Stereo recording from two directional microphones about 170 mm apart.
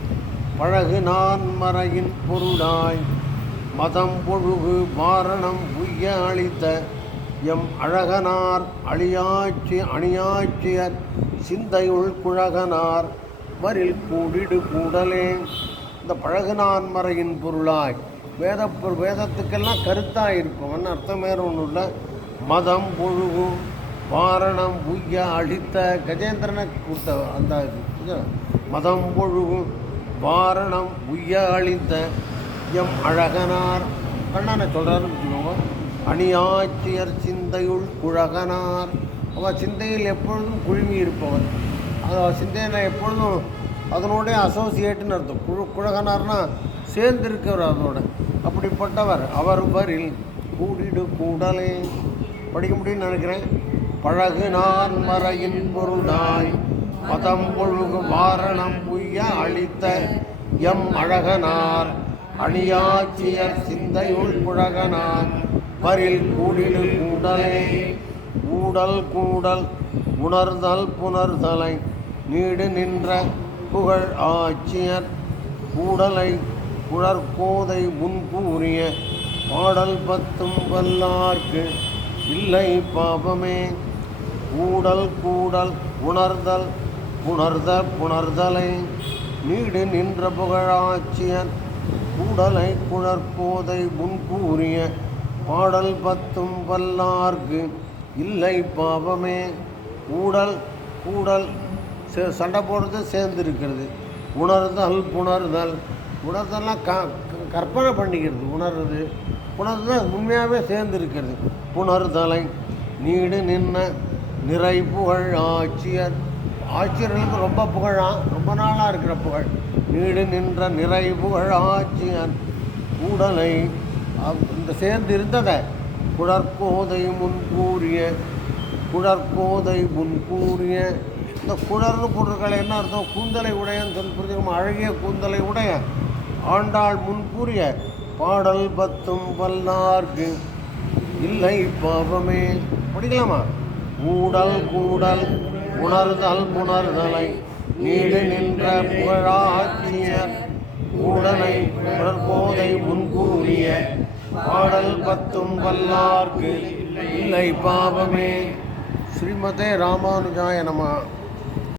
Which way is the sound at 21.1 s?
Centre (ahead or behind).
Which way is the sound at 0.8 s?
20° left (ahead or behind).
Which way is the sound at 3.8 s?
15° left (ahead or behind).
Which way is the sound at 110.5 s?
10° left (ahead or behind).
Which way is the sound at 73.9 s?
15° left (ahead or behind).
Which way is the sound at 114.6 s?
15° left (ahead or behind).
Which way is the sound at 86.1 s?
15° left (ahead or behind).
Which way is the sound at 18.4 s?
5° right (ahead or behind).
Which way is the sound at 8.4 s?
20° left (ahead or behind).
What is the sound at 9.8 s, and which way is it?
A man's voice, 10° left (ahead or behind).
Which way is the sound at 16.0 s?
20° left (ahead or behind).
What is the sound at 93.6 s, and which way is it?
Mantra, 20° left (ahead or behind).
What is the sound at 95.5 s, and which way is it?
Speech, 5° left (ahead or behind).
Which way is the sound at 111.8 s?
20° left (ahead or behind).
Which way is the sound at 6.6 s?
20° left (ahead or behind).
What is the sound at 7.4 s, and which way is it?
Speech, 10° left (ahead or behind).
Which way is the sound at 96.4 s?
20° left (ahead or behind).